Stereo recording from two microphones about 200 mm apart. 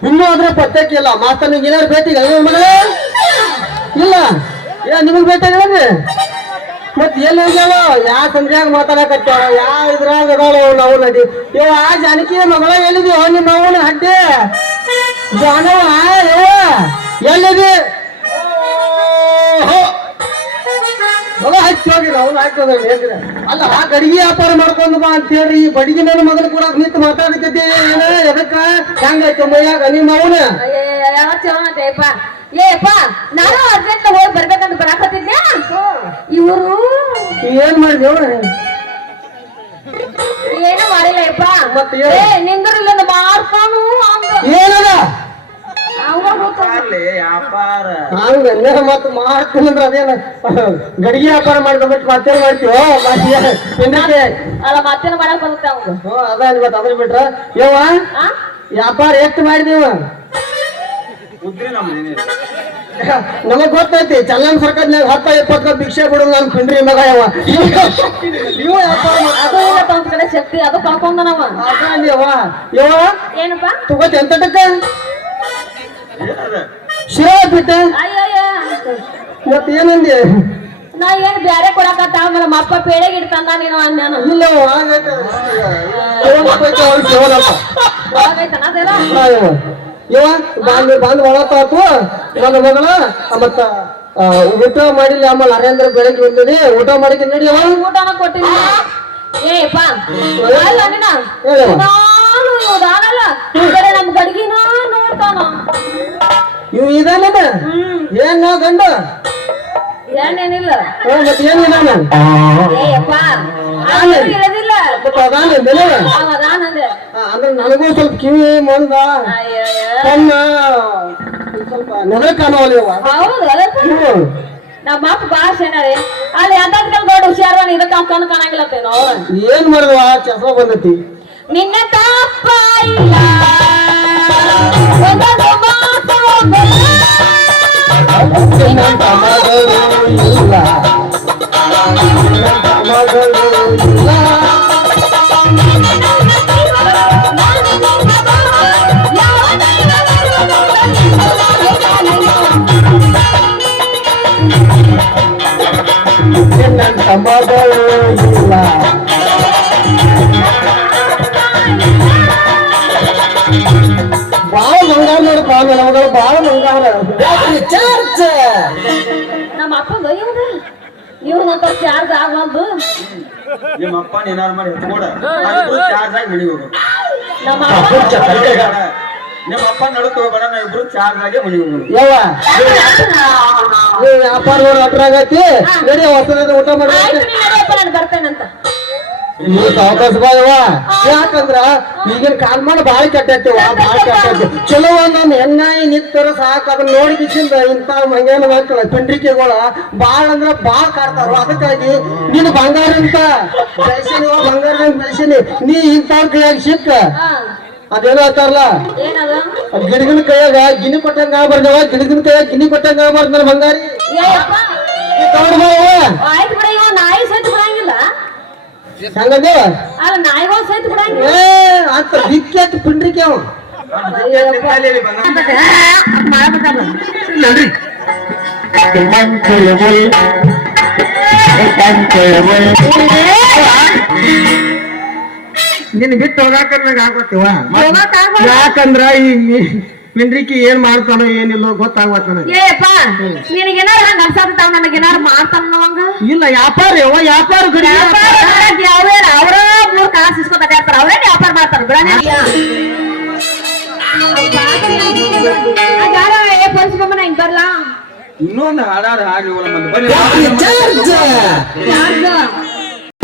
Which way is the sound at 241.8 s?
40° right (ahead or behind).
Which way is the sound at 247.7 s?
60° right (ahead or behind).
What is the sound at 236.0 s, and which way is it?
A man's voice, 55° right (ahead or behind).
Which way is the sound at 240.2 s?
60° right (ahead or behind).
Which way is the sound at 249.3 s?
45° right (ahead or behind).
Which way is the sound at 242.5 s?
50° right (ahead or behind).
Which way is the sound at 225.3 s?
55° right (ahead or behind).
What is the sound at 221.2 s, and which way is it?
Speech, 30° right (ahead or behind).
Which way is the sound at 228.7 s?
50° right (ahead or behind).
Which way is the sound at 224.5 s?
40° right (ahead or behind).